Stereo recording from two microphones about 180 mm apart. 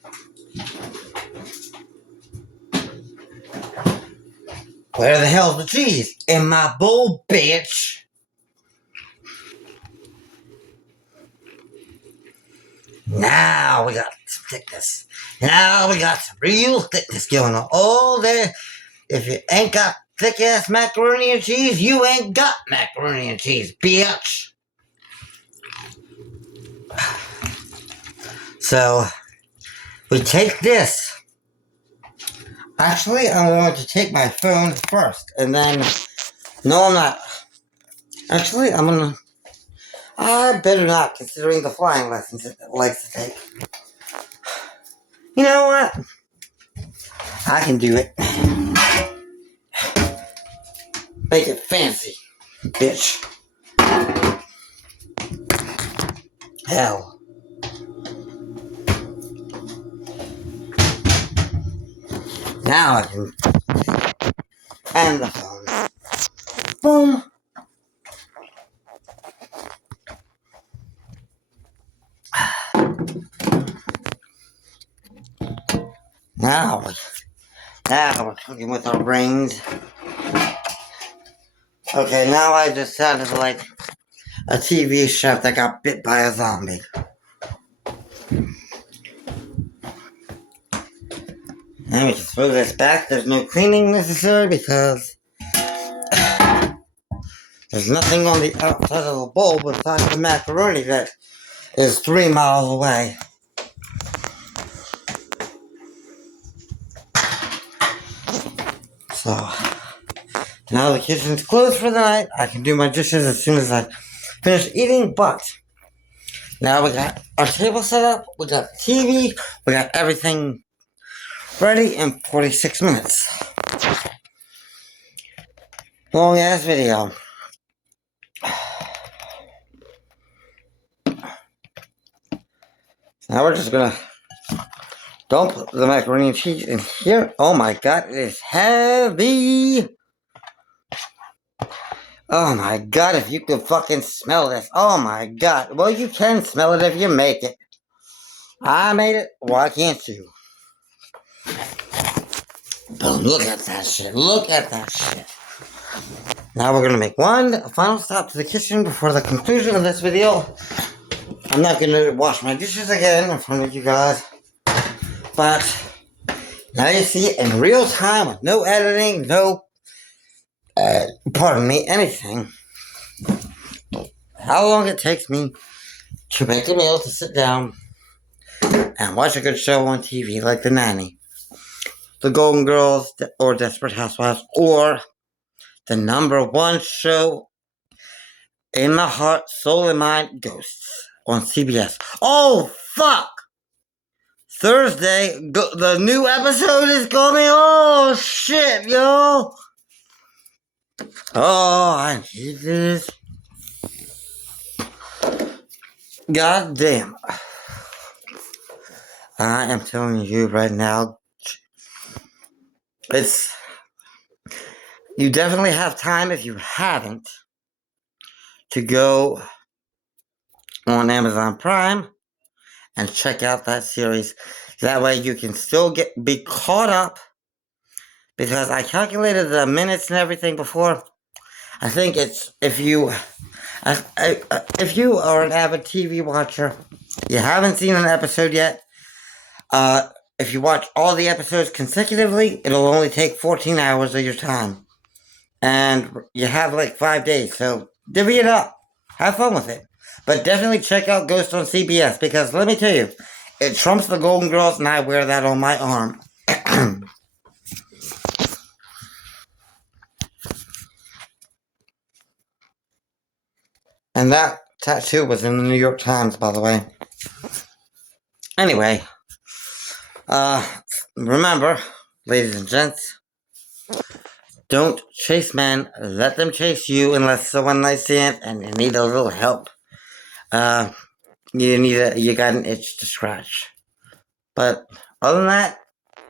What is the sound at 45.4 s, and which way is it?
Speech, 5° right (ahead or behind).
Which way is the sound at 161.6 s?
30° left (ahead or behind).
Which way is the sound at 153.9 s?
30° left (ahead or behind).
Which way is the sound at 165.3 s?
10° left (ahead or behind).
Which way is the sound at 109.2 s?
25° left (ahead or behind).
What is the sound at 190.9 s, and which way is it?
Speech, 10° left (ahead or behind).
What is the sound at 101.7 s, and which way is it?
Speech, 25° left (ahead or behind).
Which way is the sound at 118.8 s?
5° left (ahead or behind).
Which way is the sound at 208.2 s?
20° left (ahead or behind).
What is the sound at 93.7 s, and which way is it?
Speech, 45° left (ahead or behind).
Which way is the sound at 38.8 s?
15° left (ahead or behind).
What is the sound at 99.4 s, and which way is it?
Speech, 10° left (ahead or behind).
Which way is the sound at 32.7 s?
15° left (ahead or behind).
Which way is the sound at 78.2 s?
Centre (ahead or behind).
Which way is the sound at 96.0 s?
65° left (ahead or behind).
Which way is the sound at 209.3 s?
15° left (ahead or behind).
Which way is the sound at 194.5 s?
5° left (ahead or behind).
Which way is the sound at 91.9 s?
45° left (ahead or behind).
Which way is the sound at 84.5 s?
25° left (ahead or behind).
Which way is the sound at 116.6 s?
15° left (ahead or behind).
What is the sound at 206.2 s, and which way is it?
Speech, centre (ahead or behind).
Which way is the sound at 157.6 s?
10° left (ahead or behind).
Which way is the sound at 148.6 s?
20° right (ahead or behind).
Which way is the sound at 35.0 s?
45° left (ahead or behind).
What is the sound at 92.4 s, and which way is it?
Speech, 30° left (ahead or behind).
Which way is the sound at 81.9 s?
20° right (ahead or behind).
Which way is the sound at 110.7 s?
10° left (ahead or behind).